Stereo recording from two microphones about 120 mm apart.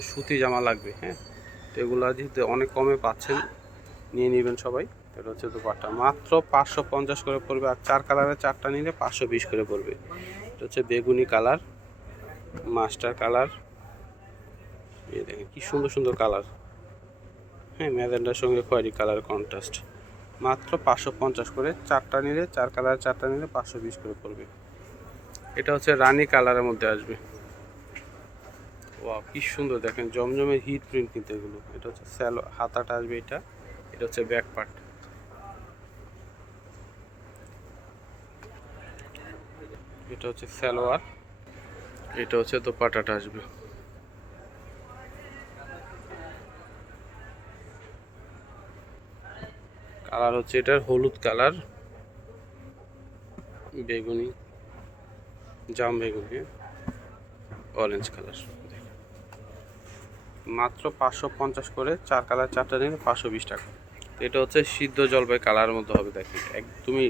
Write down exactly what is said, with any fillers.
সুতি জামা লাগবে। হ্যাঁ, তো এগুলো যেহেতু অনেক কমে পাচ্ছেন নিয়ে নেবেন সবাই। এটা হচ্ছে দুপাট্টা, মাত্র পাঁচশো পঞ্চাশ করে পড়বে। আর চার কালারের চারটা নিলে পাঁচশো বিশ করে পড়বে। এটা হচ্ছে বেগুনি কালার, মাস্টার কালার, এই দেখেন কি সুন্দর সুন্দর কালার। হ্যাঁ, ম্যাজেন্ডার সঙ্গে খয়েরি কালার কন্ট্রাস্ট, মাত্র পাঁচশো পঞ্চাশ করে। চারটা নিলে চার কালার চারটা নিলে পাঁচশো বিশ করে পড়বে। এটা হচ্ছে রানী কালারের মধ্যে আসবে। ওয়াও, কি সুন্দর দেখেন, জমজমের হিট প্রিন্ট কিন্তু এগুলো। এটা হচ্ছে স্যালো, হাতাটা আসবে এটা। এটা হচ্ছে ব্যাক পার্ট। এটা হচ্ছে সালোয়ার, এটা হচ্ছে দোপাট্টাটা আসবে। কালার হচ্ছে এটার হলুদ কালার, বেগুনি, জাম বেগুনি, অরেঞ্জ কালার। মাত্র পাঁচশো পঞ্চাশ করে, চার কালার চারটা নিলে পাঁচশো বিশ টাকা। এটা হচ্ছে সিদ্ধ জলপাই কালারের মধ্যে হবে। দেখেন একদমই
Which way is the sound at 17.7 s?
10° left (ahead or behind).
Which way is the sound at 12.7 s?
10° left (ahead or behind).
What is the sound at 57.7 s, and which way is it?
Speech, 10° left (ahead or behind).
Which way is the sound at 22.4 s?
15° left (ahead or behind).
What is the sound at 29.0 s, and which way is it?
Speech, 5° left (ahead or behind).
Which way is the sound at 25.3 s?
10° left (ahead or behind).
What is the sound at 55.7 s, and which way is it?
Speech, 15° left (ahead or behind).